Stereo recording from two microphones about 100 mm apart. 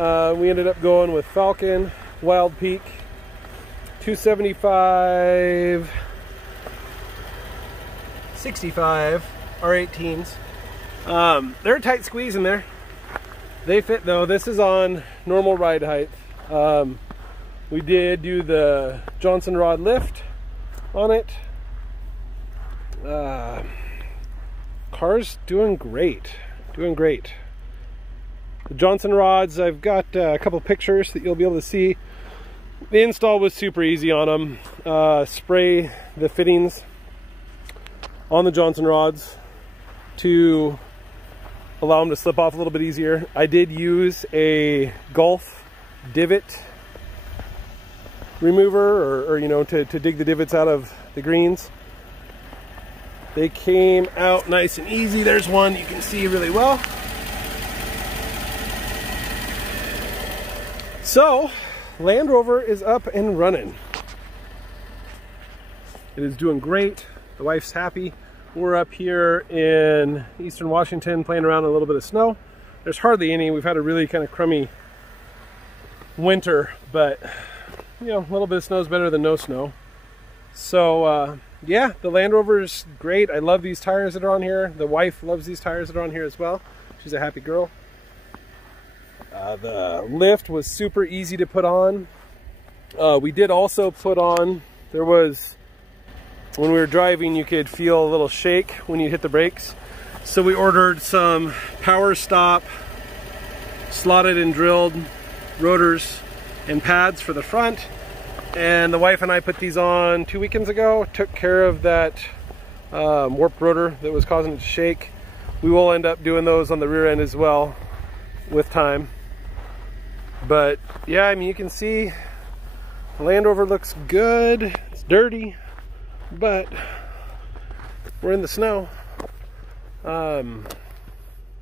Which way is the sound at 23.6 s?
10° left (ahead or behind).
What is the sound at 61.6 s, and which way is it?
Speech, 40° left (ahead or behind).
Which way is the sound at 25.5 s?
20° left (ahead or behind).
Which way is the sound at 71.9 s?
35° right (ahead or behind).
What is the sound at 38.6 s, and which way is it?
Speech, 40° left (ahead or behind).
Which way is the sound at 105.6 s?
15° left (ahead or behind).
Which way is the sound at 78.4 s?
15° right (ahead or behind).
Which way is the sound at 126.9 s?
55° left (ahead or behind).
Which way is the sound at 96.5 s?
30° left (ahead or behind).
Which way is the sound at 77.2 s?
15° right (ahead or behind).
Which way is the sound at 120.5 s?
15° left (ahead or behind).